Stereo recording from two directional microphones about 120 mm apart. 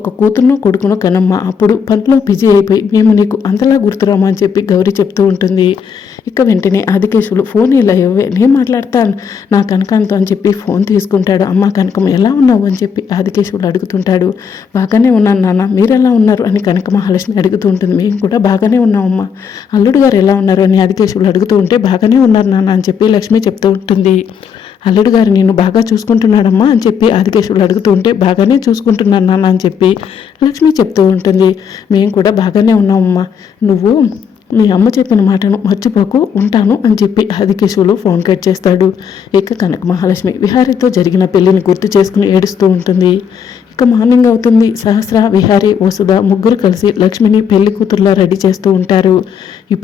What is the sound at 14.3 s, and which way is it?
A woman's voice, 25° left (ahead or behind).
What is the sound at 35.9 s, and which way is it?
A woman's voice, 40° left (ahead or behind).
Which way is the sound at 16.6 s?
30° left (ahead or behind).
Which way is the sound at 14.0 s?
35° left (ahead or behind).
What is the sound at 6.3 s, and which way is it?
A woman's voice, 20° left (ahead or behind).